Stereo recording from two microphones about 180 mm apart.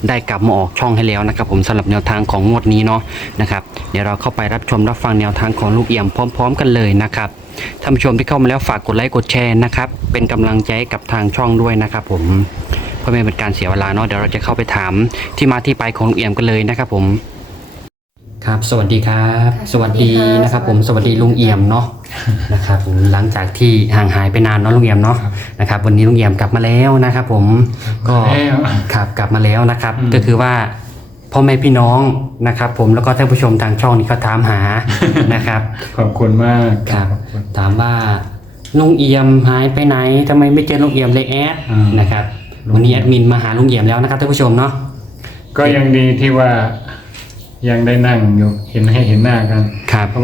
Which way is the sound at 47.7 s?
5° left (ahead or behind).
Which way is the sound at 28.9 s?
15° right (ahead or behind).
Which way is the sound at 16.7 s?
5° right (ahead or behind).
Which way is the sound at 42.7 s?
30° right (ahead or behind).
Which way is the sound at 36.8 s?
25° right (ahead or behind).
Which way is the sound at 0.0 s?
5° right (ahead or behind).